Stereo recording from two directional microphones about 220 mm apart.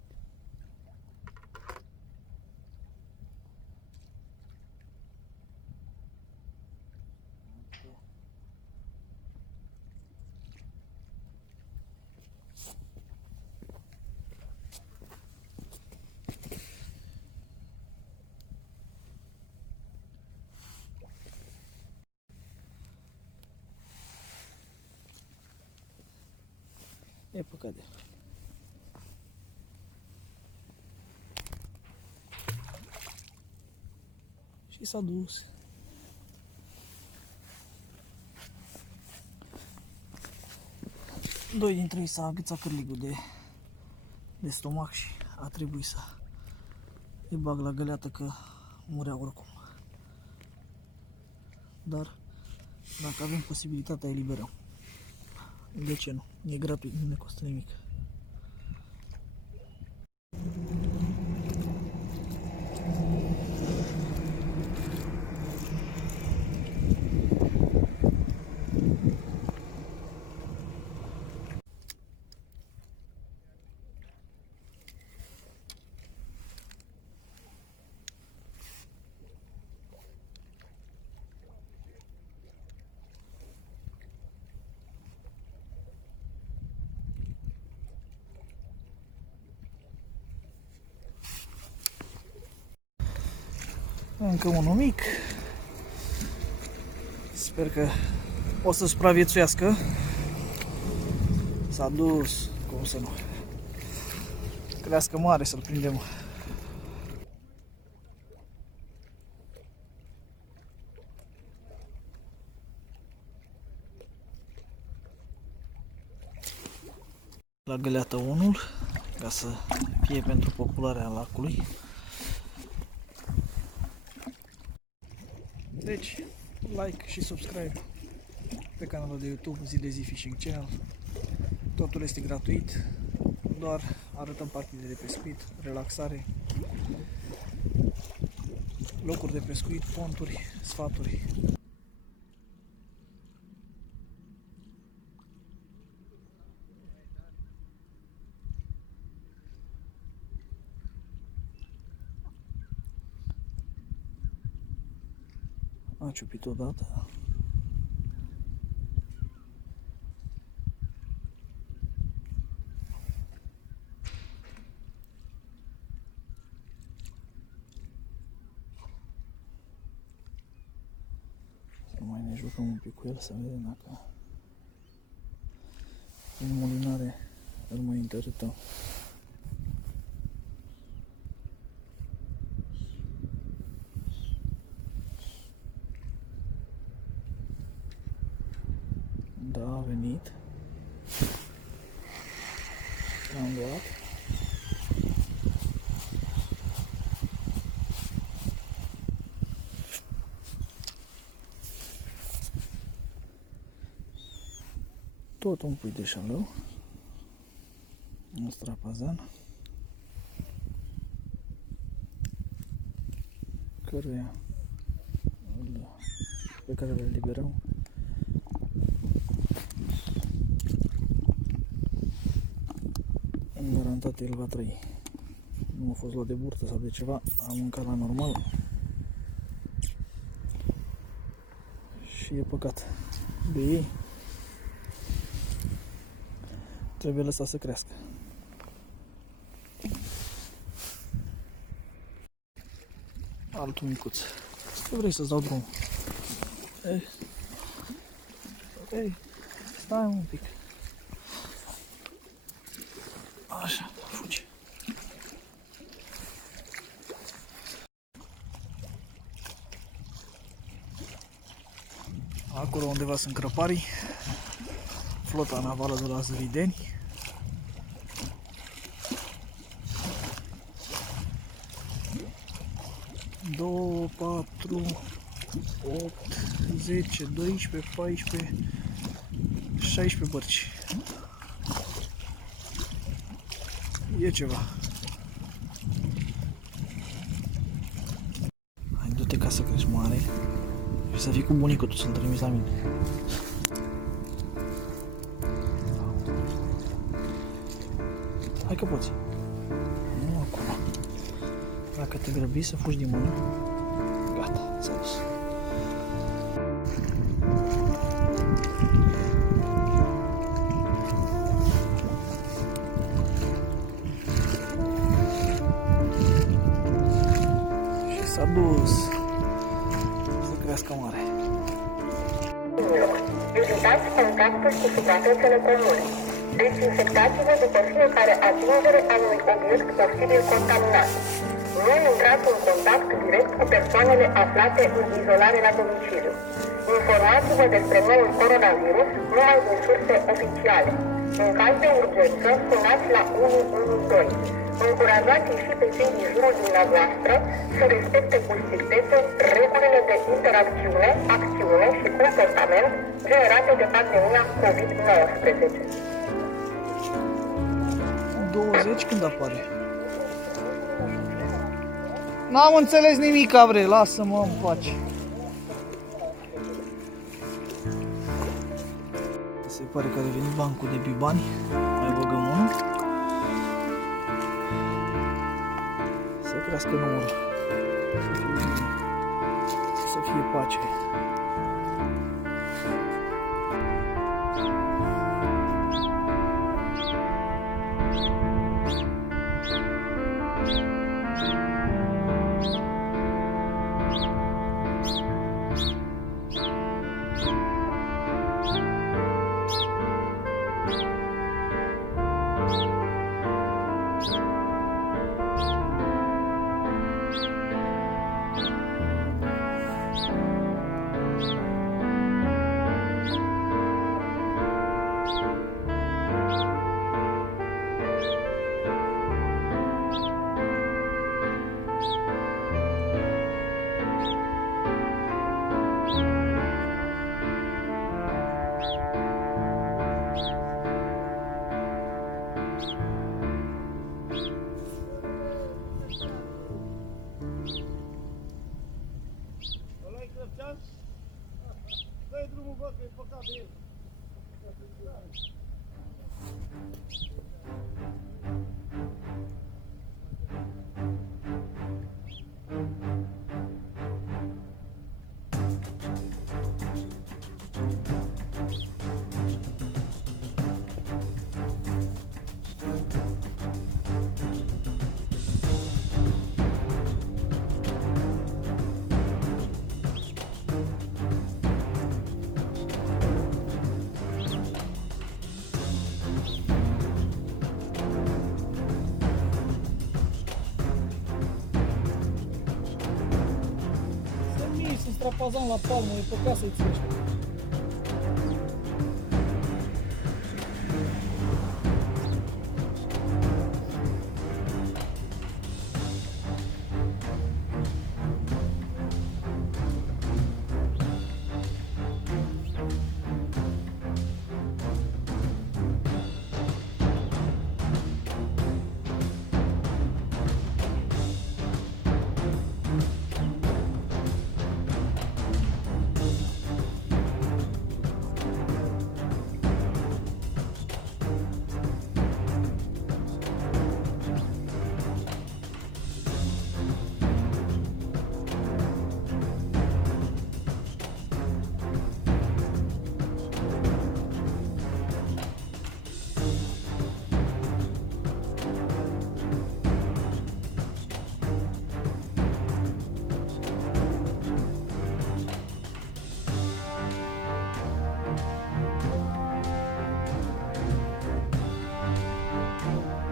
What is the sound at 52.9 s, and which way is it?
Speech, 35° left (ahead or behind).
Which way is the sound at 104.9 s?
Centre (ahead or behind).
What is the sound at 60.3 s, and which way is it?
Vehicle, 35° left (ahead or behind).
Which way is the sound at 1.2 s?
5° right (ahead or behind).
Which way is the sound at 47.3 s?
15° left (ahead or behind).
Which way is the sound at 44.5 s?
10° left (ahead or behind).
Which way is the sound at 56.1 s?
15° left (ahead or behind).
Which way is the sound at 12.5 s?
25° right (ahead or behind).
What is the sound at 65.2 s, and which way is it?
Vehicle, 10° right (ahead or behind).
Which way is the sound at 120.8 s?
Centre (ahead or behind).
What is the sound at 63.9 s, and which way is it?
Vehicle, 20° left (ahead or behind).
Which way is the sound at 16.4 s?
35° left (ahead or behind).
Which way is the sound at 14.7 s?
Centre (ahead or behind).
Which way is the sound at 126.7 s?
Centre (ahead or behind).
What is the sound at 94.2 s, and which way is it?
Speech, 15° left (ahead or behind).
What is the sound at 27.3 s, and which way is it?
Speech, 20° left (ahead or behind).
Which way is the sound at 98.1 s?
50° left (ahead or behind).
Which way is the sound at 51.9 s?
20° left (ahead or behind).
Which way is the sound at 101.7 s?
5° left (ahead or behind).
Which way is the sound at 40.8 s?
45° left (ahead or behind).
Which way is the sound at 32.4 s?
5° right (ahead or behind).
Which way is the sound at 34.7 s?
25° left (ahead or behind).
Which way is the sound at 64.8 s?
Centre (ahead or behind).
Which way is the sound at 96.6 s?
50° left (ahead or behind).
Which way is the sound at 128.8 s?
5° right (ahead or behind).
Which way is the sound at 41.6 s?
20° left (ahead or behind).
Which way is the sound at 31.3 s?
5° left (ahead or behind).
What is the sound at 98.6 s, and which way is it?
Speech, centre (ahead or behind).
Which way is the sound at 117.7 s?
Centre (ahead or behind).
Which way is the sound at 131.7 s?
5° right (ahead or behind).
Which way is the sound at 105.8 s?
5° left (ahead or behind).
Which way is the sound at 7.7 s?
35° left (ahead or behind).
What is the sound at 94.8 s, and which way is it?
Speech, centre (ahead or behind).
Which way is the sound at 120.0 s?
Centre (ahead or behind).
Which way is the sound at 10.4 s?
50° right (ahead or behind).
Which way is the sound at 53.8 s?
15° left (ahead or behind).